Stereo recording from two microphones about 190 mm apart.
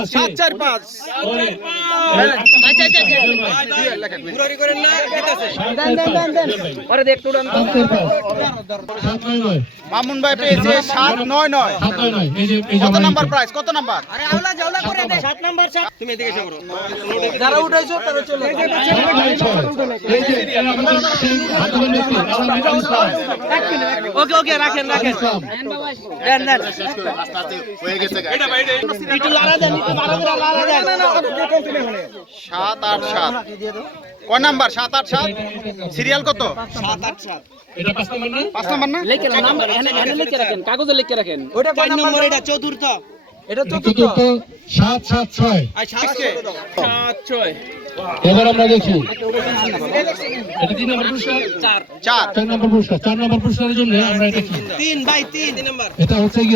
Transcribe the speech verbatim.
সাত চার পাঁচ মামুন ভাই পেয়েছে সাত নয় নয়। কত নাম্বার প্রাইস? কত নাম্বার? সাত নাম্বার। তুমি এদিকে এসে করো, যারা উঠাইছো তারা চলে ওকে ওকে রাখেন রাখেন দেন দেন হয়ে গেছে এটা ভাই একটু লারা দেন একটু বারো লারা দেন সাত আট সাত। কয় নাম্বার? সাত আট সাত। সিরিয়াল কত? সাত আট সাত। এটা পাঁচ নাম্বার না? পাঁচ নাম্বার না? লিখে নাম্বার এখানে এখানে লিখে রাখেন, কাগজে লিখে রাখেন। ওটা কয় নাম্বার? এটা চতুর্থ। এটা চতুর্থ। সাত সাত ছয়। আই সাত ছয়। এবার আমরা দেখি এটা তিন নম্বর পুরস্কার। চার চার চার নম্বর পুরস্কার। চার নম্বর পুরস্কারের জন্য আমরা এটা কি? তিন বাই তিন নাম্বার। এটা হচ্ছে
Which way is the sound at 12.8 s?
5° right (ahead or behind).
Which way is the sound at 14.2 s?
15° left (ahead or behind).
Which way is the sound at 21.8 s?
15° right (ahead or behind).